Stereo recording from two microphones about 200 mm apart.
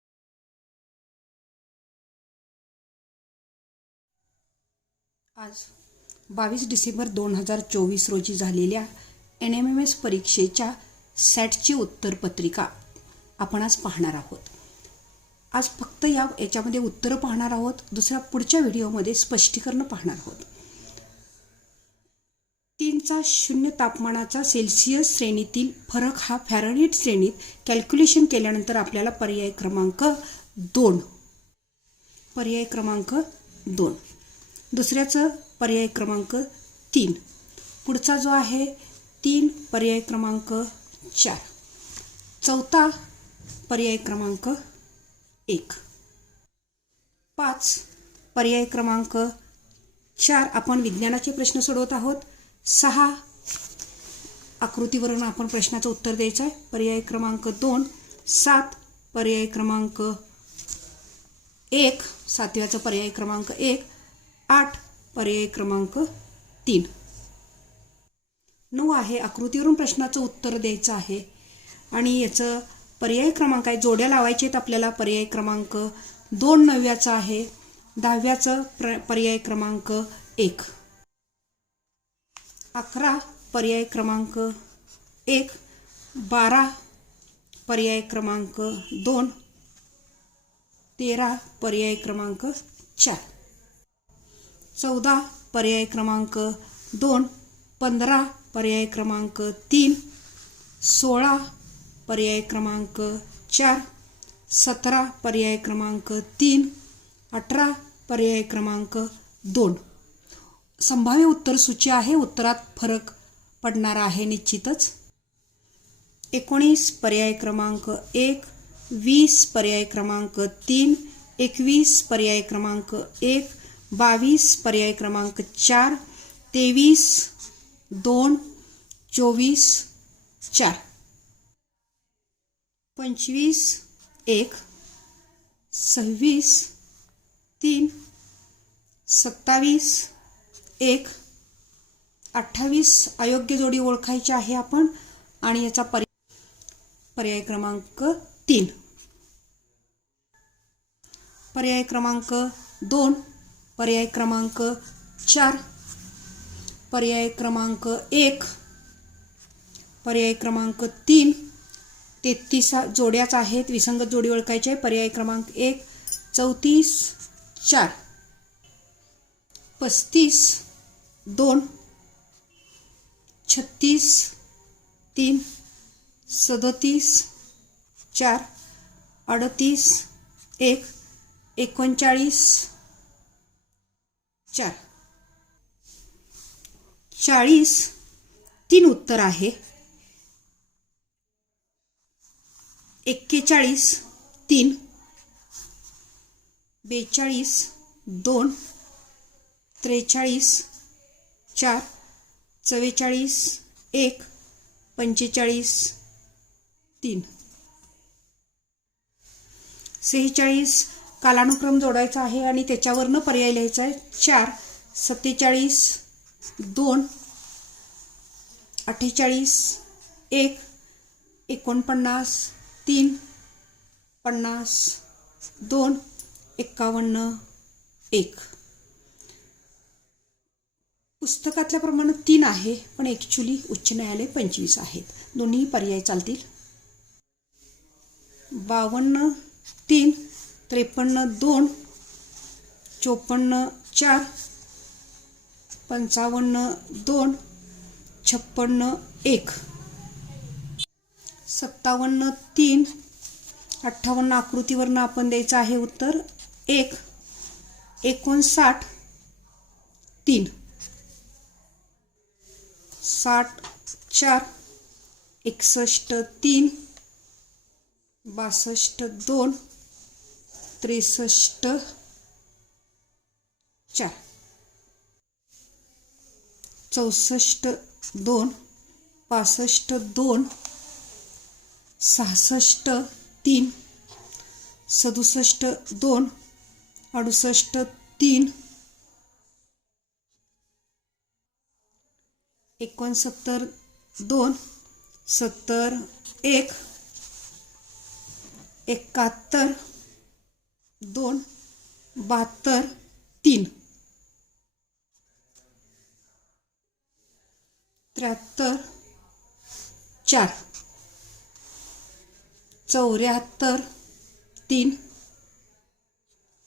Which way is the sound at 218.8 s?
25° left (ahead or behind).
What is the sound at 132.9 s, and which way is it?
Speech, 35° left (ahead or behind).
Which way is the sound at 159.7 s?
30° left (ahead or behind).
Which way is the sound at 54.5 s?
25° left (ahead or behind).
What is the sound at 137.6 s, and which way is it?
Speech, 35° left (ahead or behind).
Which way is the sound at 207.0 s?
30° left (ahead or behind).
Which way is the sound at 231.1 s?
30° left (ahead or behind).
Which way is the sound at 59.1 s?
30° left (ahead or behind).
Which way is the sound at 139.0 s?
30° left (ahead or behind).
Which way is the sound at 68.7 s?
35° left (ahead or behind).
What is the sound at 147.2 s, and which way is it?
A woman's voice, 30° left (ahead or behind).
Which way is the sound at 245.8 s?
25° left (ahead or behind).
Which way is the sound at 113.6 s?
25° left (ahead or behind).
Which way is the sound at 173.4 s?
30° left (ahead or behind).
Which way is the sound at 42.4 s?
25° left (ahead or behind).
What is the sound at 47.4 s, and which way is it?
A woman's voice, 30° left (ahead or behind).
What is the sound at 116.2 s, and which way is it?
A woman's voice, 35° left (ahead or behind).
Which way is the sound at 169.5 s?
30° left (ahead or behind).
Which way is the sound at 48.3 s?
35° left (ahead or behind).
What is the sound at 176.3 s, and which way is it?
A woman's voice, 30° left (ahead or behind).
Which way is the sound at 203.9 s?
35° left (ahead or behind).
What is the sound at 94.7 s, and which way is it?
Speech, 30° left (ahead or behind).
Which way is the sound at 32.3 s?
35° left (ahead or behind).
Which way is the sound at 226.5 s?
30° left (ahead or behind).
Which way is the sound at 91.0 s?
30° left (ahead or behind).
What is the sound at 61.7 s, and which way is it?
Speech, 25° left (ahead or behind).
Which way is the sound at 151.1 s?
35° left (ahead or behind).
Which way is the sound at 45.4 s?
30° left (ahead or behind).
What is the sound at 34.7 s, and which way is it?
Speech, 40° left (ahead or behind).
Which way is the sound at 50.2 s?
35° left (ahead or behind).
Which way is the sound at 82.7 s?
30° left (ahead or behind).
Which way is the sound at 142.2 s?
30° left (ahead or behind).